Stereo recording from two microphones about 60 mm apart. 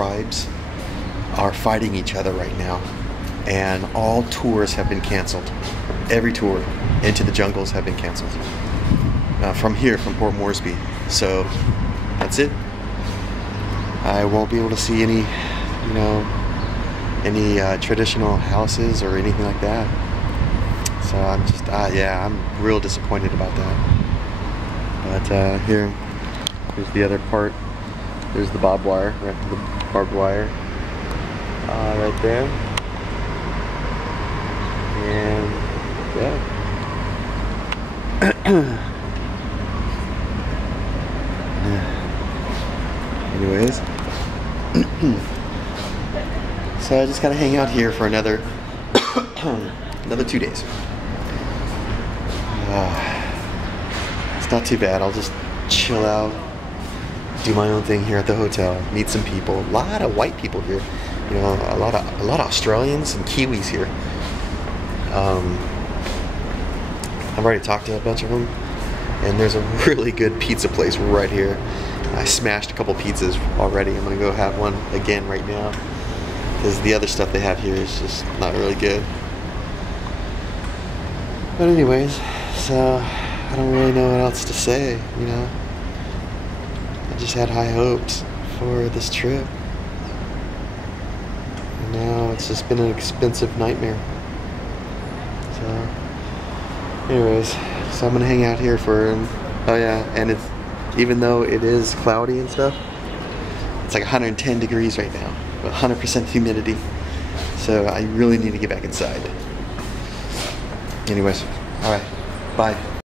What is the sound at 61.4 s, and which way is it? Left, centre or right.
Speech, centre.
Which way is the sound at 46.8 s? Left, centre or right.
Centre.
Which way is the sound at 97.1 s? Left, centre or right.
Centre.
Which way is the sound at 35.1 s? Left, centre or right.
Centre.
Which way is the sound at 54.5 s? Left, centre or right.
Centre.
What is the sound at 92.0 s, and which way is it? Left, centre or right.
Speech, centre.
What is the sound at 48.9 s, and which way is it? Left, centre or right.
Cough, centre.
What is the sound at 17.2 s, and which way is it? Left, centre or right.
Speech, centre.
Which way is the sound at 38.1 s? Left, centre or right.
Centre.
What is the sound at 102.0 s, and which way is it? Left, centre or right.
Speech, right.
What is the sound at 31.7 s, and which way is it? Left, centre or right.
Speech, centre.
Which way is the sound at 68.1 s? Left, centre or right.
Centre.